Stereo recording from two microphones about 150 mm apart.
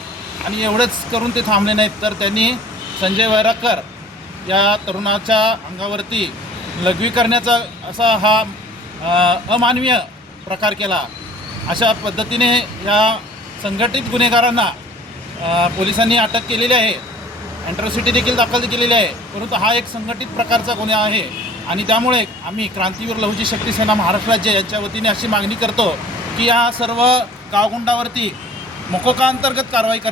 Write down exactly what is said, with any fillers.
आणि एवढंच करून ते थांबले नाहीत तर त्यांनी संजय वैरागकर या तरुणाच्या अंगावरती लघवी करण्याचा असा हा अमानवीय प्रकार केला। अशा पद्धतीने या संघटित गुन्हेगारांना पोलिसांनी अटक केलेली आहे, अॅट्रॉसिटी देखील दाखल केलेली आहे, परंतु हा एक संघटित प्रकारचा गुन्हा आहे आणि त्यामुळे आम्ही क्रांतीवीर लहुजी शक्ती सेना महाराष्ट्र राज्य यांच्या वतीने अशी मागणी करतो की या सर्व गावगुंडावरती मोकोका अंतर्गत कारवाई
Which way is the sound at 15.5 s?
35° right (ahead or behind).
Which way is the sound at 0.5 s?
35° right (ahead or behind).